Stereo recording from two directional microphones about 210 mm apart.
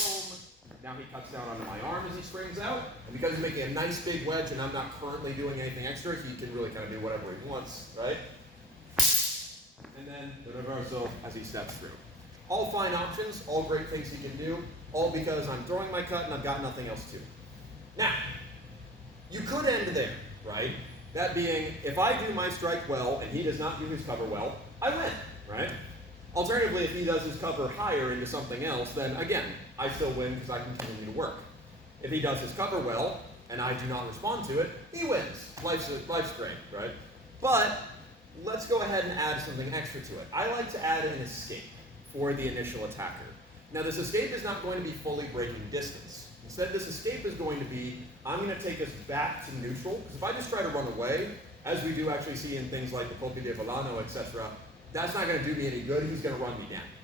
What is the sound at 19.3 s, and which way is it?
Speech, 20° right (ahead or behind).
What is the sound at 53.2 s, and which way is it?
A man's voice, 15° right (ahead or behind).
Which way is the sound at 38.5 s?
15° right (ahead or behind).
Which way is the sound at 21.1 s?
15° right (ahead or behind).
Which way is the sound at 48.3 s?
10° right (ahead or behind).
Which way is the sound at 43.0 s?
15° right (ahead or behind).